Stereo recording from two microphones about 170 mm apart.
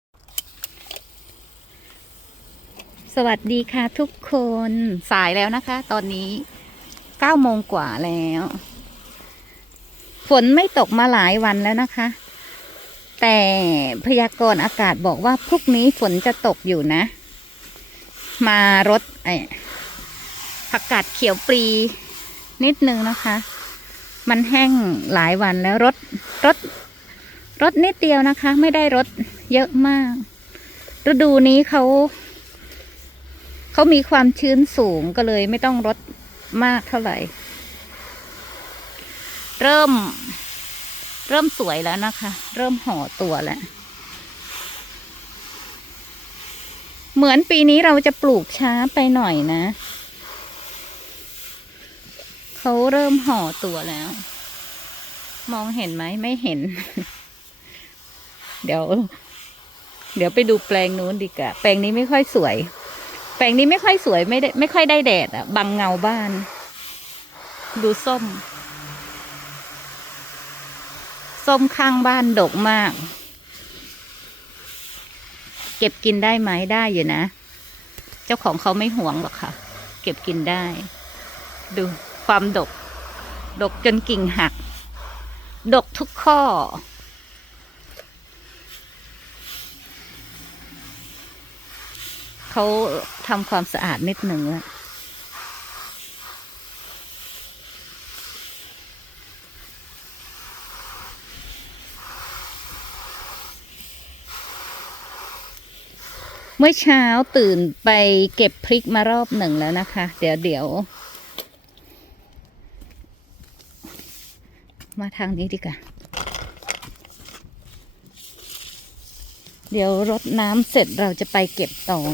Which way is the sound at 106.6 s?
20° left (ahead or behind).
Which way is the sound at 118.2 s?
35° left (ahead or behind).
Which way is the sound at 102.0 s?
20° left (ahead or behind).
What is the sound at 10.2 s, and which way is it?
Speech, 25° left (ahead or behind).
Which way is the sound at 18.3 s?
10° left (ahead or behind).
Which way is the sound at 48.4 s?
25° left (ahead or behind).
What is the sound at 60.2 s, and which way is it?
Speech, centre (ahead or behind).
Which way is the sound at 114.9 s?
20° left (ahead or behind).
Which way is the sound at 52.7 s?
15° left (ahead or behind).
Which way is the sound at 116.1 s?
45° left (ahead or behind).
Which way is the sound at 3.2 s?
10° left (ahead or behind).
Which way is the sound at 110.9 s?
25° left (ahead or behind).